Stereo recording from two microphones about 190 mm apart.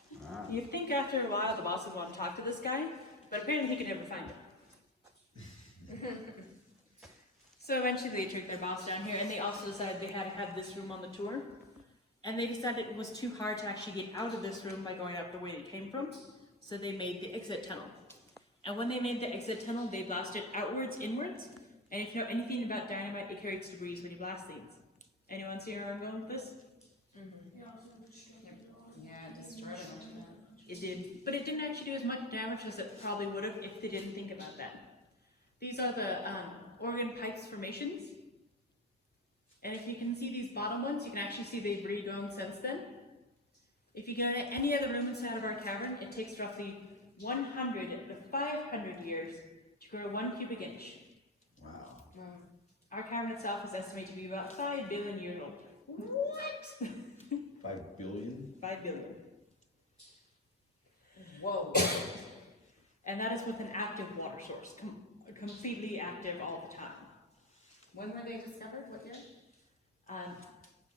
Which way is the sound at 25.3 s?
55° left (ahead or behind).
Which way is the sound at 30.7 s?
55° left (ahead or behind).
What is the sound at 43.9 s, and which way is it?
Speech, 60° left (ahead or behind).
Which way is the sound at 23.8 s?
55° left (ahead or behind).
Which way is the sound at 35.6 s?
55° left (ahead or behind).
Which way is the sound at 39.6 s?
55° left (ahead or behind).